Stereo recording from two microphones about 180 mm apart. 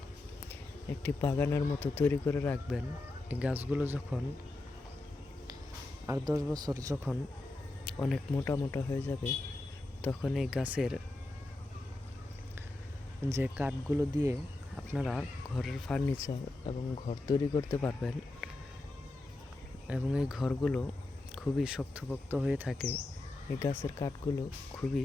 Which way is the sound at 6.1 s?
20° right (ahead or behind).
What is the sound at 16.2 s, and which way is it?
Speech, 25° left (ahead or behind).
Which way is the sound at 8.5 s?
15° left (ahead or behind).